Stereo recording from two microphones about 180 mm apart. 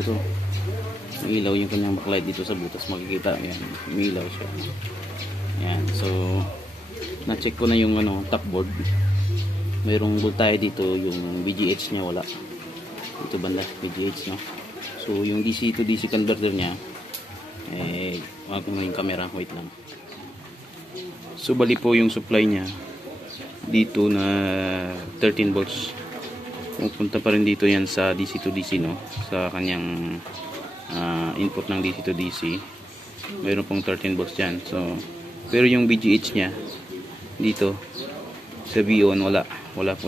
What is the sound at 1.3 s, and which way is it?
Speech, 30° left (ahead or behind).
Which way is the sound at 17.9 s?
30° left (ahead or behind).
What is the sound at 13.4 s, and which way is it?
Speech, 25° left (ahead or behind).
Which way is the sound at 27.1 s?
Centre (ahead or behind).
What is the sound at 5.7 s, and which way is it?
Speech, 30° left (ahead or behind).